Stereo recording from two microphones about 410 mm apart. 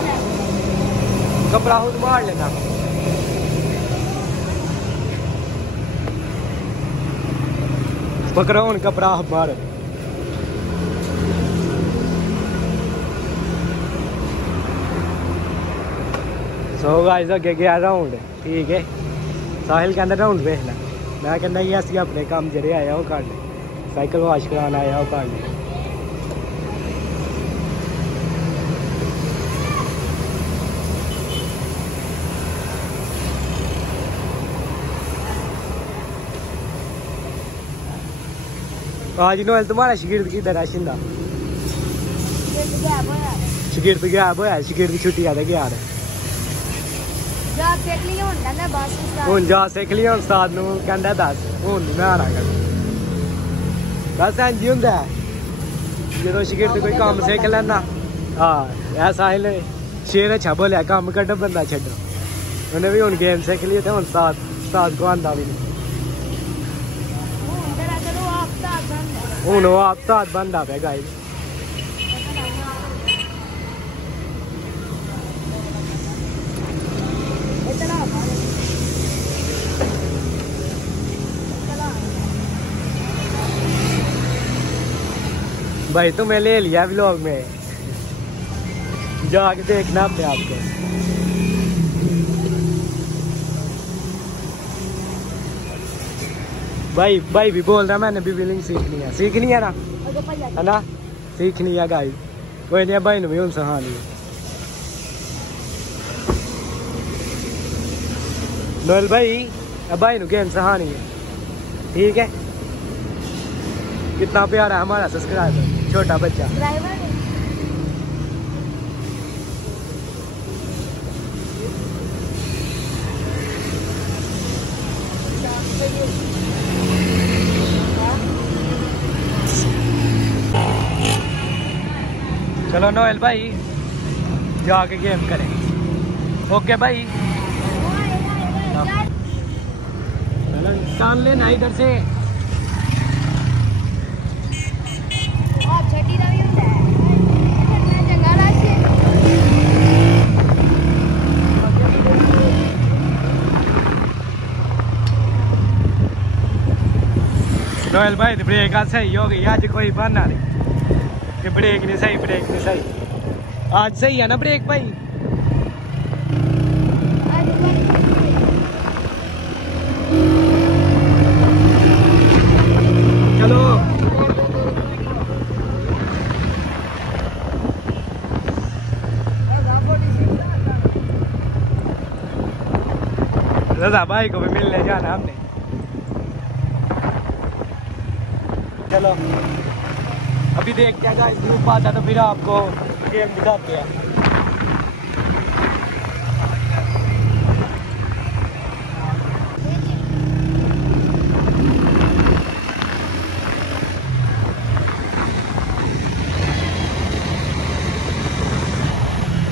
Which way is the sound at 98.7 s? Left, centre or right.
Right.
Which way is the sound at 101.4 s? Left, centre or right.
Centre.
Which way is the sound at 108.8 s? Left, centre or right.
Centre.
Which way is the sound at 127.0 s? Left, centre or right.
Right.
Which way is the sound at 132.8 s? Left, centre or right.
Centre.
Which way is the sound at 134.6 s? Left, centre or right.
Centre.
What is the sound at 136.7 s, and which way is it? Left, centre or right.
Speech, centre.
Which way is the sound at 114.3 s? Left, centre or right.
Centre.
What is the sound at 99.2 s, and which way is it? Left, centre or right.
Speech, centre.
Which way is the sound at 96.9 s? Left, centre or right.
Centre.